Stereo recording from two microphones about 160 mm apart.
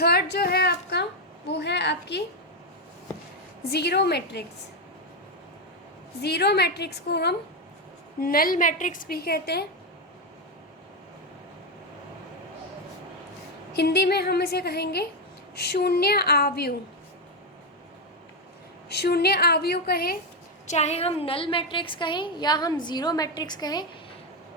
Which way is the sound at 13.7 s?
90° left.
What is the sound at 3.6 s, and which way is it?
A woman's voice, 90° left.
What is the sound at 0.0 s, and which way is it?
A woman's voice, 85° left.